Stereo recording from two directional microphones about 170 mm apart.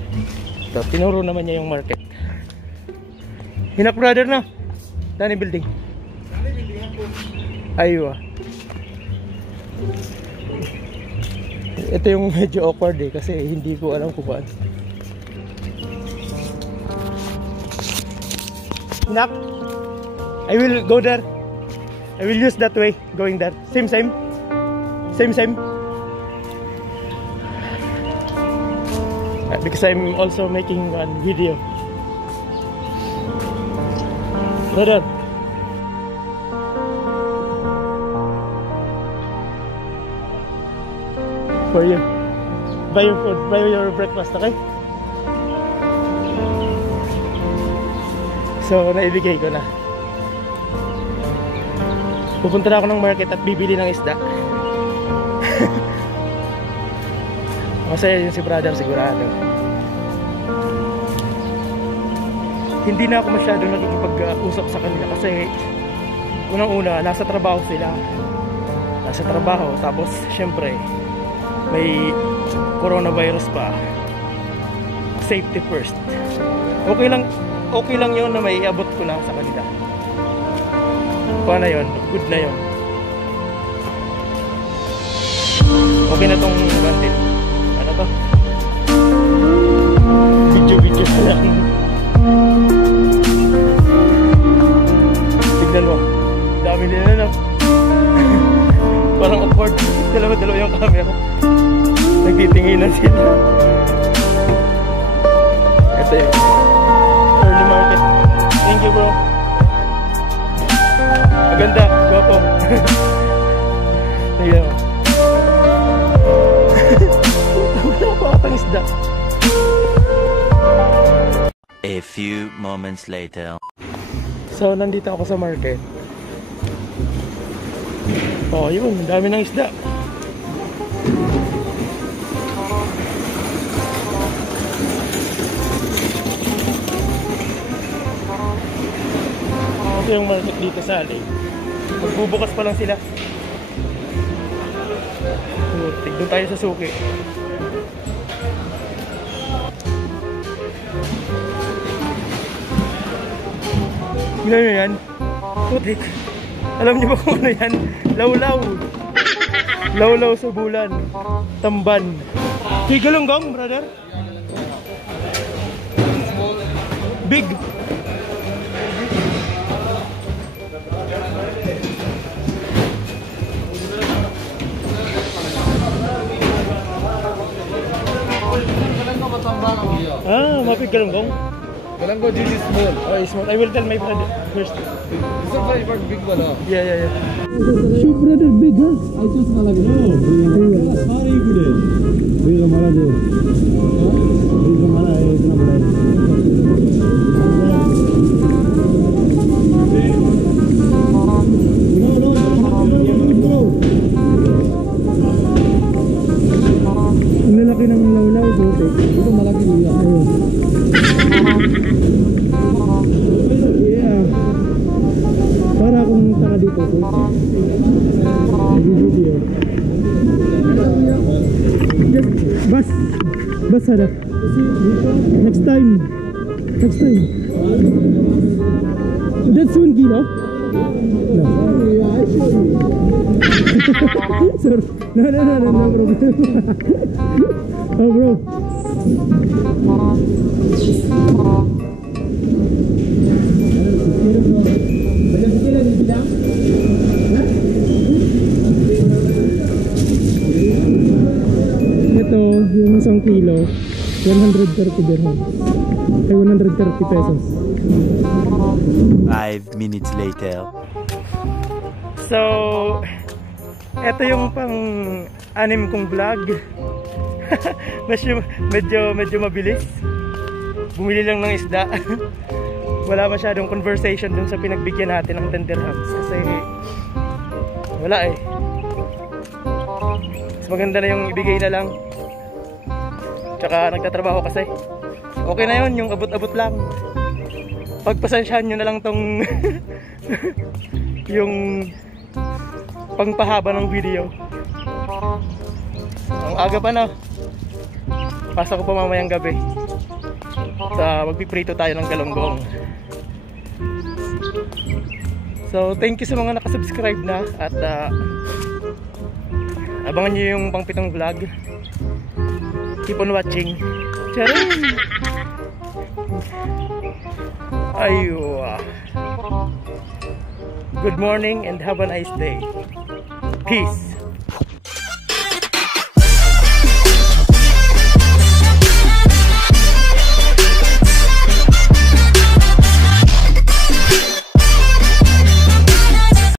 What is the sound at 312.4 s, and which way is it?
Music, 5° left (ahead or behind).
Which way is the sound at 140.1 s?
30° left (ahead or behind).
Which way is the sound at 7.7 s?
15° left (ahead or behind).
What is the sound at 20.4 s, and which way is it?
Speech, 20° left (ahead or behind).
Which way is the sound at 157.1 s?
20° left (ahead or behind).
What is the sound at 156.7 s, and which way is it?
Speech, 20° left (ahead or behind).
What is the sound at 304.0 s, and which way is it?
Music, centre (ahead or behind).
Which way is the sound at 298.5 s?
10° left (ahead or behind).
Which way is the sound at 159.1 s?
Centre (ahead or behind).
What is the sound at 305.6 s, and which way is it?
Speech, 5° left (ahead or behind).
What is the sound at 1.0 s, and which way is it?
Speech, 40° left (ahead or behind).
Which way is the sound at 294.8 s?
Centre (ahead or behind).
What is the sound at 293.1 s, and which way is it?
Speech, 5° left (ahead or behind).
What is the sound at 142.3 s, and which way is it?
Speech, 10° left (ahead or behind).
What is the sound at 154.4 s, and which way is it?
Speech, 20° left (ahead or behind).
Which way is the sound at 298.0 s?
Centre (ahead or behind).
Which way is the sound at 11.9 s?
20° right (ahead or behind).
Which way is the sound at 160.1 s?
15° left (ahead or behind).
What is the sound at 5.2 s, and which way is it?
Speech, 20° left (ahead or behind).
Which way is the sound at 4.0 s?
Centre (ahead or behind).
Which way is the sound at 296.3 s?
Centre (ahead or behind).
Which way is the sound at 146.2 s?
10° left (ahead or behind).